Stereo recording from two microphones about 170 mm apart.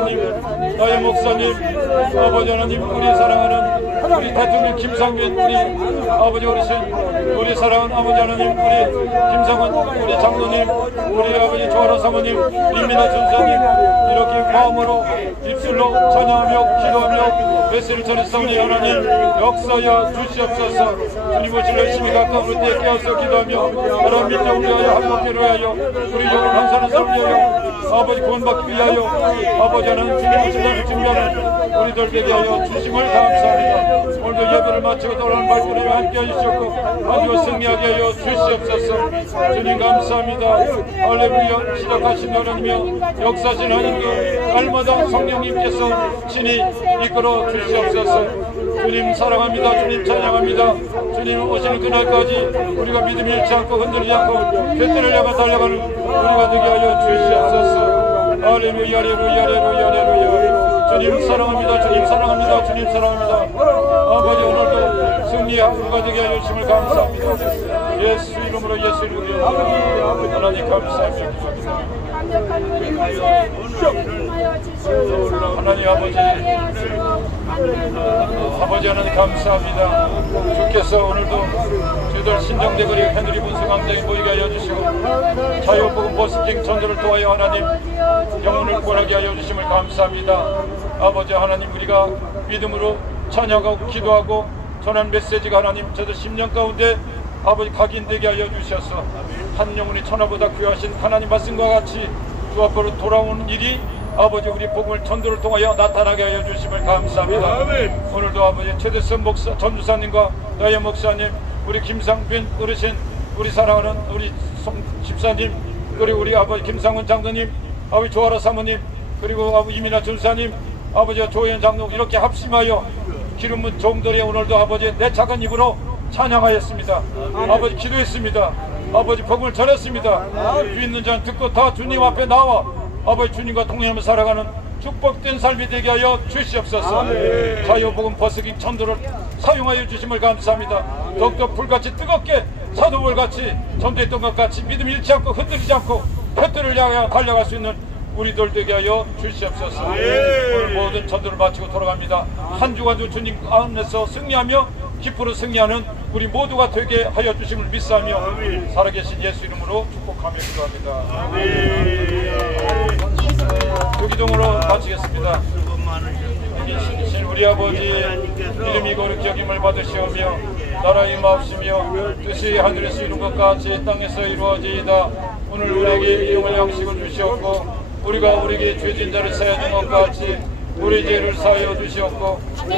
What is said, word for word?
나의 목사님, 아버지 하나님, 우리 사랑하는 우리 대통령 김상민, 우리 아버지 어르신, 우리 사랑하는 아버지 하나님, 우리 김상원, 우리 장로님, 우리 아버지 조아라 사모님, 임민아 전사님, 이렇게 마음으로 입술로 찬양하며 기도하며 메시를 전했사오니 하나님 역사여 주시옵소서. 주님 오실 열심히 가까운 때에 깨어서 기도하며 나라 민족 위하여 한국교를 위하여 우리 영을 한사는 사람 위하여 아버지 구원받기 위하여 아버지 하나님 주님 오실 날을 준비하는 우리들에게 위하여 주심을 감사합니다. 오늘도 예배를 마치고 돌아오는 발걸음에 함께 하시옵고 아주 승리하게 하여 주시옵소서. 주님 감사합니다. 할렐루야. 시작하신 하나님이여 역사신 하나님께 날마다 성령님께서 친히 이끌어 주시옵소서. 주님 사랑합니다. 주님 찬양합니다. 주님 오시는 그날까지 우리가 믿음 잃지 않고 흔들리지 않고 곁들을 향해 달려가는 우리가 되게 하여 주시옵소서. 할렐루야 할렐루야 할렐루야 할렐루야. 주님 사랑합니다. 주님 사랑합니다. 주님 사랑합니다. 아버지 오늘도 승리의 하루가 되게 하여 주심을 감사합니다. 예수 이름으로 예수 이름으로 하나님 감사합니다. 하나님 아버지 아버지 하나님 감사합니다. 주께서 오늘도 저희들 신정대거리 해누리 분수강장에 모이게 하여 주시고 자유복음 버스킹 전도를 도와여 하나님 영혼을 구원하게 하여 주심을 감사합니다. 아버지 하나님 우리가 믿음으로 찬양하고 기도하고 전한 메시지가 하나님 저들 십년 가운데 아버지 각인되게 하여 주셔서 한 영혼이 천하보다 귀하신 하나님 말씀과 같이 주 앞으로 돌아오는 일이 아버지 우리 복음을 전도를 통하여 나타나게 하여 주심을 감사합니다. 오늘도 아버지 최대선 목사 전주사님과 나의 목사님 우리 김상빈 어르신 우리 사랑하는 우리 송 집사님 그리고 우리 아버지 김상원 장로님 아버지 조아라 사모님 그리고 아버지 이민아 전사님 아버지와 조현 장로 이렇게 합심하여 기름 문 종들이 오늘도 아버지 내 작은 입으로 찬양하였습니다. 아버지 기도했습니다. 아버지 복음을 전했습니다. 귀 있는 자는 듣고 다 주님 앞에 나와 아버지 주님과 동행하며 살아가는 축복된 삶이 되게 하여 주시옵소서. 자유복음 버스킹 전도를 사용하여 주심을 감사합니다. 더욱더 불같이 뜨겁게 사도불같이 전도했던 것 같이 믿음 잃지 않고 흔들리지 않고 푯들을 향해 달려갈 수 있는 우리들 되게 하여 주시옵소서. 오늘 모든 전도를 마치고 돌아갑니다. 한 주간도 주님 안에서 승리하며 기쁘로 승리하는 우리 모두가 되게 하여 주심을 믿사하며 살아계신 예수 이름으로 축복하며 기도합니다. 주기도문으로 마치겠습니다. 이신 우리 아버지 이름이 거룩히 여김을 받으시오며 나라의 마옵시며 뜻이 하늘에서 이룬 것 같이 땅에서 이루어지이다. 오늘 우리에게 일용할 양식을 주시옵고 우리가 우리에게 죄진 자를 사하여 준 것 같이 우리 죄를 사하여 주시옵고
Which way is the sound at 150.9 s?
35° right (ahead or behind).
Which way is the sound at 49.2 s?
30° right (ahead or behind).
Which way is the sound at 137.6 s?
30° right (ahead or behind).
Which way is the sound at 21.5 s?
30° right (ahead or behind).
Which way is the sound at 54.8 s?
35° right (ahead or behind).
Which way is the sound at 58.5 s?
35° right (ahead or behind).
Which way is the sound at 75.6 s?
30° right (ahead or behind).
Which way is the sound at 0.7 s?
35° right (ahead or behind).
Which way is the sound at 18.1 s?
35° right (ahead or behind).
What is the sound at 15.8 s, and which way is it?
Speech, 30° right (ahead or behind).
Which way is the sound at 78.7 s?
30° right (ahead or behind).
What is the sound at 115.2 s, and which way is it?
A man's voice, 35° right (ahead or behind).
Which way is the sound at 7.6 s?
35° right (ahead or behind).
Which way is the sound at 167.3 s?
30° right (ahead or behind).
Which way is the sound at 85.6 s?
30° right (ahead or behind).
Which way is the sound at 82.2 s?
30° right (ahead or behind).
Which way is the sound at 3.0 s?
35° right (ahead or behind).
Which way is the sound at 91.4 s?
35° right (ahead or behind).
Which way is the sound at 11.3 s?
35° right (ahead or behind).